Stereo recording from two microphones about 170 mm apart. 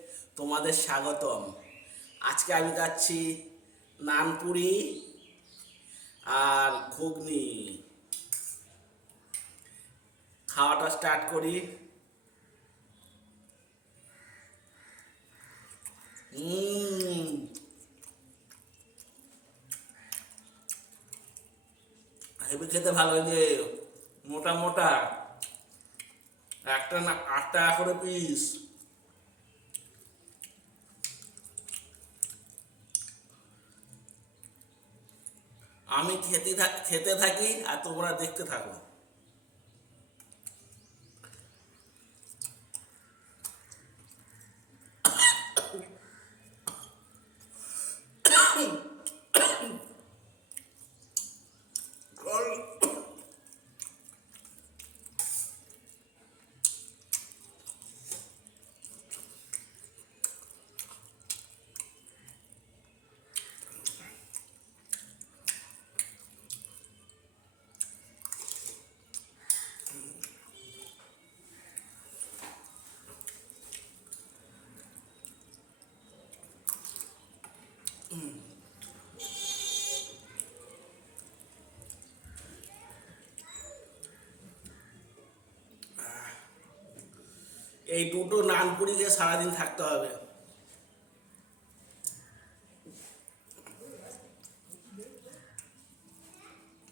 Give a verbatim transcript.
তোমাদের স্বাগতম। আজকে আমি যাচ্ছি নানপুরি আর ঘুগনি খাওয়াটা স্টার্ট করি। হুম হেবি খেতে ভালো লাগে, মোটা মোটা, একটা না আট টাকা করে পিস। আমি খেতে থাক খেতে থাকি আর তোমরা দেখতে থাকো। এই দুটো নানপুরি খেয়ে সারাদিন থাকতে হবে।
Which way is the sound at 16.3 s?
20° left (ahead or behind).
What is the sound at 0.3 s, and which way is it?
Speech, 15° left (ahead or behind).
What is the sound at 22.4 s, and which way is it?
A man's voice, 15° left (ahead or behind).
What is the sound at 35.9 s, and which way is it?
A man's voice, 15° left (ahead or behind).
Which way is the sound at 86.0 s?
10° left (ahead or behind).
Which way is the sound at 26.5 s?
15° left (ahead or behind).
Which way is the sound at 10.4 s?
10° left (ahead or behind).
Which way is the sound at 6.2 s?
10° left (ahead or behind).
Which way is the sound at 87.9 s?
15° left (ahead or behind).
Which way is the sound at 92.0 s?
10° left (ahead or behind).